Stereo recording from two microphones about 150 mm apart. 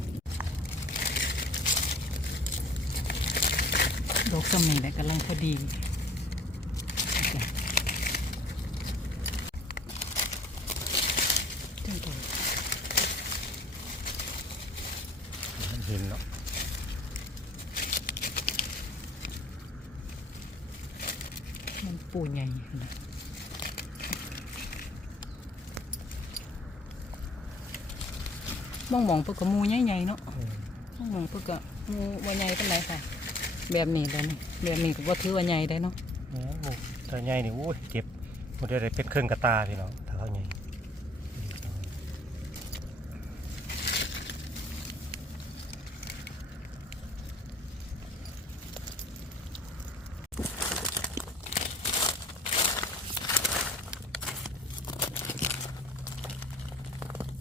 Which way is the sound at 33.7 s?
30° left (ahead or behind).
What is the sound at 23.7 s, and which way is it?
Crushing, 85° left.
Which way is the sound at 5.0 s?
40° left (ahead or behind).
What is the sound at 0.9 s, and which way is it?
Crushing, 80° left.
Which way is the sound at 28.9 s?
25° left (ahead or behind).